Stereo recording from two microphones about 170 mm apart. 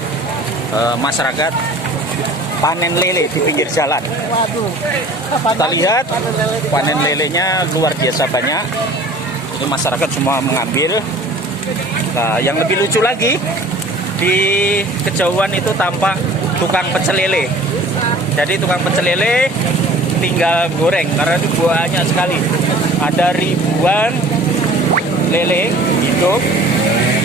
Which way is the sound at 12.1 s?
15° left (ahead or behind).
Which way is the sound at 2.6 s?
20° left (ahead or behind).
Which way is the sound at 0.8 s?
25° left (ahead or behind).